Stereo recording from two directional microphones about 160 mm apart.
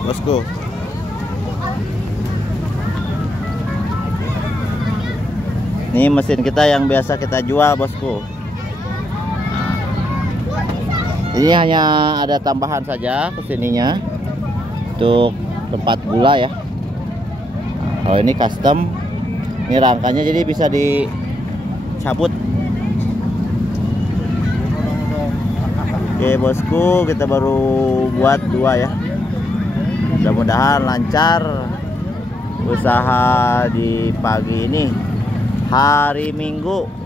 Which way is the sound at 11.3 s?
30° right (ahead or behind).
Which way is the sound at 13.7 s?
25° right (ahead or behind).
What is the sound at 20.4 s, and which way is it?
Speech, 55° right (ahead or behind).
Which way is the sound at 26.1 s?
15° left (ahead or behind).